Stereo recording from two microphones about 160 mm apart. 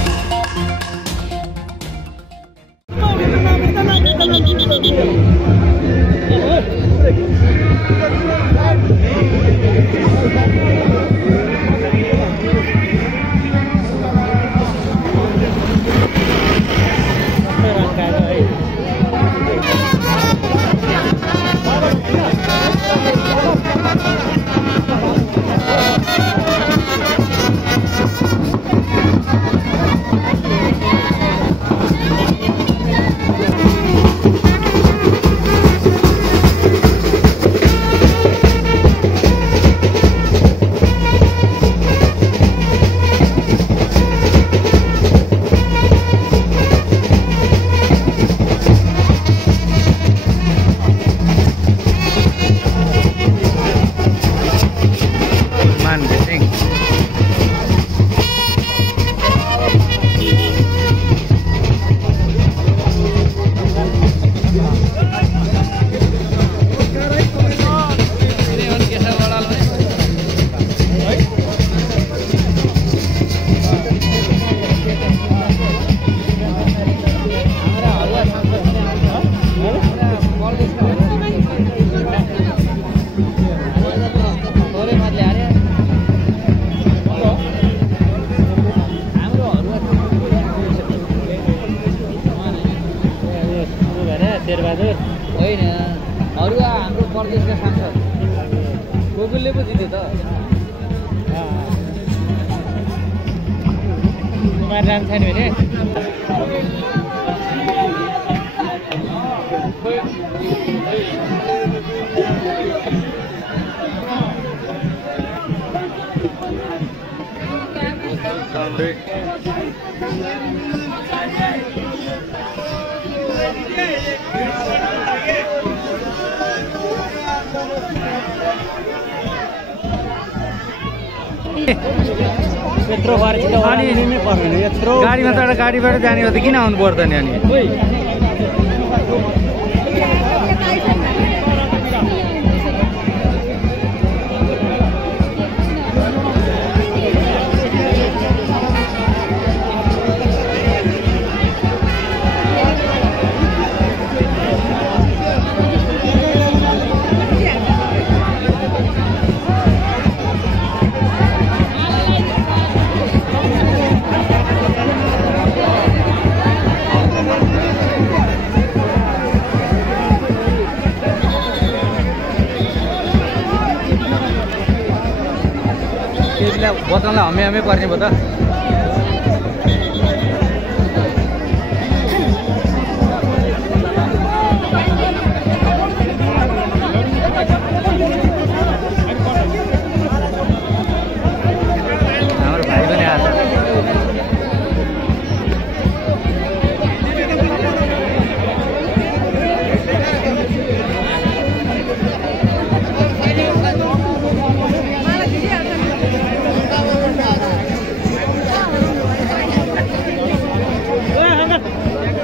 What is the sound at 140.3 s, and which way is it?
Music, 25° right (ahead or behind).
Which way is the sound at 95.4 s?
30° right (ahead or behind).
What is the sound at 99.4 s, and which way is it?
Speech, 25° right (ahead or behind).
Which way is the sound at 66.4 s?
90° left.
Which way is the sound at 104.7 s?
35° right (ahead or behind).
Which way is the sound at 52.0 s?
65° left (ahead or behind).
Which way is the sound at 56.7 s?
55° left (ahead or behind).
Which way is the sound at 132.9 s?
15° right (ahead or behind).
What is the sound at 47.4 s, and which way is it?
Music, 55° left (ahead or behind).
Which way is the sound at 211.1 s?
45° right (ahead or behind).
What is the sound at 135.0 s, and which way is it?
Speech, centre (ahead or behind).